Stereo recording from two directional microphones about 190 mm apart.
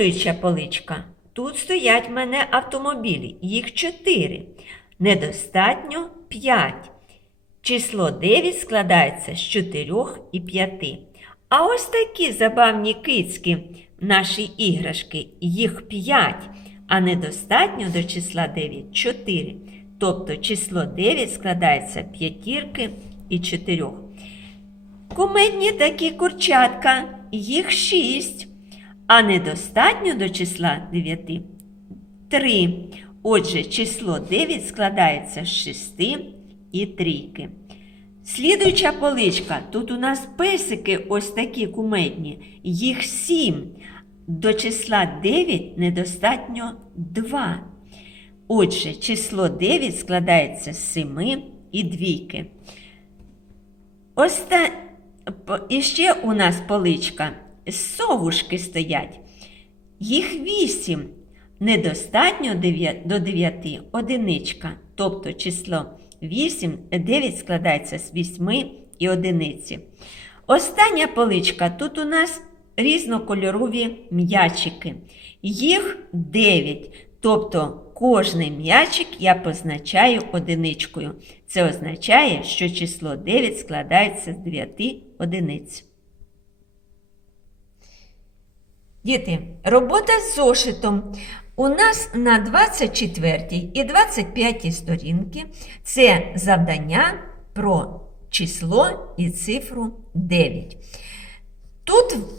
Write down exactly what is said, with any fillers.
Слідуюча поличка. Тут стоять в мене автомобілі. Їх чотири. Недостатньо п'ять. Число дев'ять складається з чотирьох і п'яти. А ось такі забавні кицьки, наші іграшки, їх п'ять, а недостатньо до числа дев'ять – чотири. Тобто число дев'ять складається п'ятірки і чотирьох. Кумедні такі курчатка, їх шість, а недостатньо до числа дев'яти – три. Отже, число дев'ять складається з шести і трійки. Слідуюча поличка. Тут у нас песики ось такі кумедні. Їх сім. До числа дев'ять недостатньо два. Отже, число дев'ять складається з семи і двійки. Ось та... І ще у нас поличка. Совушки стоять. Їх вісім. Недостатньо до дев'яти одиничка. Тобто число вісім, дев'ять складається з вісьми і одиниці. Остання поличка. Тут у нас різнокольорові м'ячики. Їх дев'ять. Тобто кожний м'ячик я позначаю одиничкою. Це означає, що число дев'ять складається з дев'яти одиниць. Діти, робота з зошитом. У нас на двадцять четвертій і двадцять п'ятій сторінки це завдання про число і цифру дев'ять. Тут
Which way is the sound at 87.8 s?
30° right (ahead or behind).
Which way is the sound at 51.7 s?
70° right (ahead or behind).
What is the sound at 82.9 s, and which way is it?
Speech, 10° right (ahead or behind).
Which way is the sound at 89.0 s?
35° right (ahead or behind).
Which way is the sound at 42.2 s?
70° right (ahead or behind).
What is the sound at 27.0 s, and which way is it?
A woman's voice, 70° right (ahead or behind).